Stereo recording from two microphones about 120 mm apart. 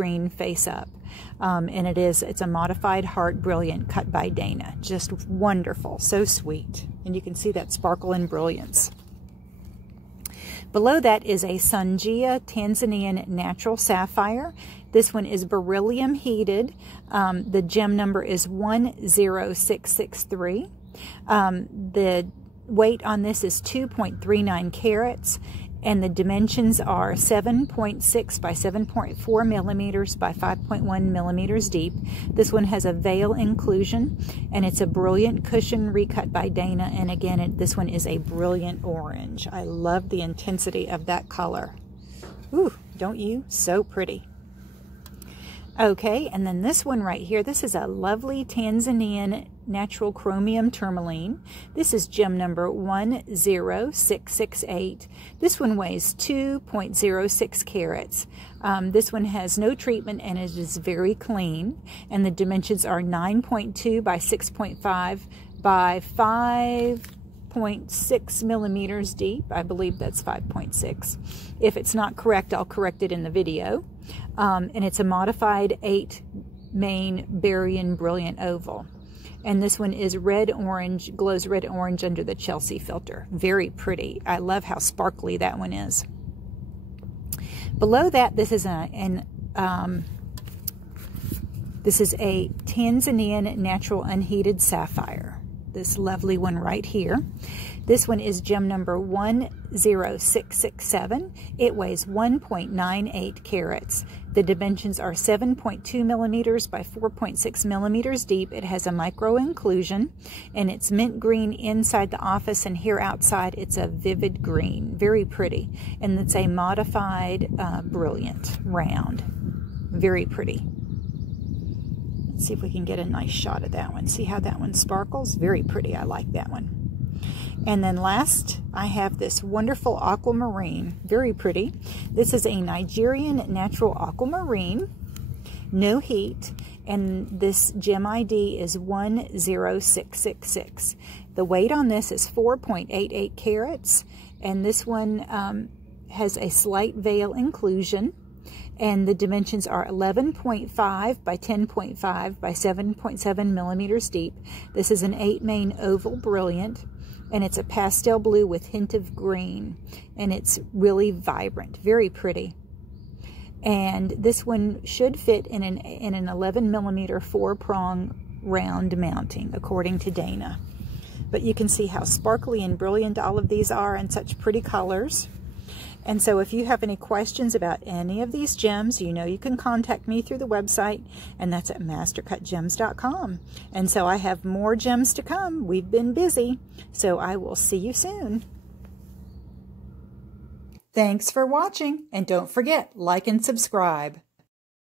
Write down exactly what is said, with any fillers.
green face up. Um, and it is, it's a modified heart brilliant cut by Dana. Just wonderful, so sweet. And you can see that sparkle and brilliance. Below that is a Sangia Tanzanian Natural Sapphire. This one is beryllium heated. Um, the gem number is one zero six six three. Um, the weight on this is two point three nine carats, and the dimensions are seven point six by seven point four millimeters by five point one millimeters deep. This one has a veil inclusion, and it's a brilliant cushion recut by Dana. And again, it, this one is a brilliant orange. I love the intensity of that color. Ooh, don't you? So pretty. Okay, and then this one right here, this is a lovely Tanzanian natural chromium tourmaline. This is gem number one zero six six eight. This one weighs two point zero six carats. Um, this one has no treatment and it is very clean. And the dimensions are nine point two by six point five by five point six millimeters deep. I believe that's five point six. If it's not correct, I'll correct it in the video. Um, and it's a modified eight main Berrien Brilliant Oval. And this one is red orange, glows red orange under the Chelsea filter. Very pretty. I love how sparkly that one is. Below that, this is a, an, um, this is a Tanzanian Natural Unheated Sapphire. This lovely one right here. This one is gem number one zero six six seven. It weighs one point nine eight carats. The dimensions are seven point two millimeters by four point six millimeters deep. It has a micro inclusion, and it's mint green inside the office, and here outside it's a vivid green. Very pretty. And it's a modified uh, brilliant round. Very pretty. Let's see if we can get a nice shot of that one. See how that one sparkles? Very pretty. I like that one. And then last, I have this wonderful aquamarine. Very pretty. This is a Nigerian natural aquamarine. No heat. And this gem I D is one zero six six six. The weight on this is four point eight eight carats. And this one um, has a slight veil inclusion. And the dimensions are eleven point five by ten point five by seven point seven millimeters deep. This is an eight main oval brilliant, and it's a pastel blue with hint of green, and it's really vibrant, very pretty. And this one should fit in an in an eleven millimeter four prong round mounting, according to Dana. But you can see how sparkly and brilliant all of these are, and such pretty colors. And so if you have any questions about any of these gems, you know you can contact me through the website, and that's at master cut gems dot com. And so I have more gems to come. We've been busy, so I will see you soon. Thanks for watching, and don't forget, like and subscribe.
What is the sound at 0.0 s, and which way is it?
A woman's voice, 10° right (ahead or behind).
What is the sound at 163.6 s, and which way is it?
A woman's voice, 30° right (ahead or behind).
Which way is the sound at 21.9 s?
15° right (ahead or behind).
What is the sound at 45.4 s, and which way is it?
Speech, 15° right (ahead or behind).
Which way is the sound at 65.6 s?
15° right (ahead or behind).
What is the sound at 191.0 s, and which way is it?
Speech, 30° right (ahead or behind).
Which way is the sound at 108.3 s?
15° right (ahead or behind).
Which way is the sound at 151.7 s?
25° right (ahead or behind).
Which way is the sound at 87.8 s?
15° right (ahead or behind).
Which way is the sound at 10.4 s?
15° right (ahead or behind).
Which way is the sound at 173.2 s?
20° right (ahead or behind).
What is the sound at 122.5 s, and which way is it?
A woman's voice, 15° right (ahead or behind).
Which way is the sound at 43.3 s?
15° right (ahead or behind).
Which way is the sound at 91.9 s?
20° right (ahead or behind).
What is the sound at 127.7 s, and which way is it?
A woman's voice, 20° right (ahead or behind).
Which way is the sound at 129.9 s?
20° right (ahead or behind).